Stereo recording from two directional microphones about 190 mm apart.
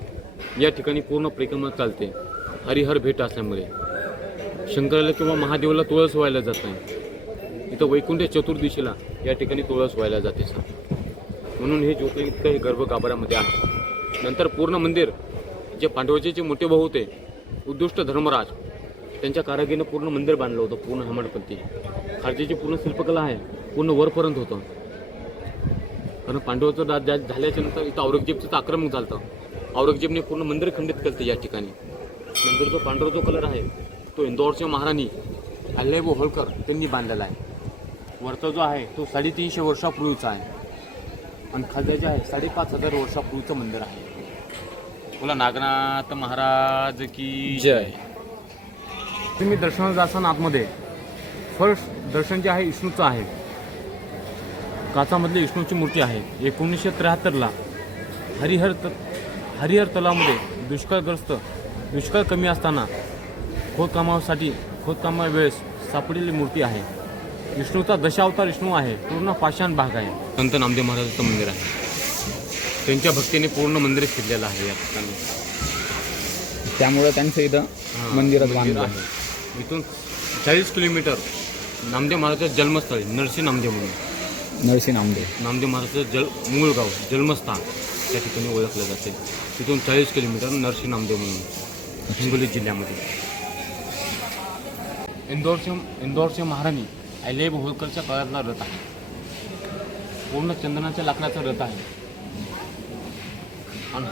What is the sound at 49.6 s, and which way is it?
Speech, 15° right (ahead or behind).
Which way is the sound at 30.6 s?
35° right (ahead or behind).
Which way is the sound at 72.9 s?
10° left (ahead or behind).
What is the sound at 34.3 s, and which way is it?
Speech, centre (ahead or behind).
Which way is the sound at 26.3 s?
5° left (ahead or behind).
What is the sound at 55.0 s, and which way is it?
Speech, 25° right (ahead or behind).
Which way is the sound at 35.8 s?
25° left (ahead or behind).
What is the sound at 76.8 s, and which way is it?
Speech, 55° left (ahead or behind).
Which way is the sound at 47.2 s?
30° right (ahead or behind).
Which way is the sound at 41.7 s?
20° left (ahead or behind).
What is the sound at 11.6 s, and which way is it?
Speech, 5° right (ahead or behind).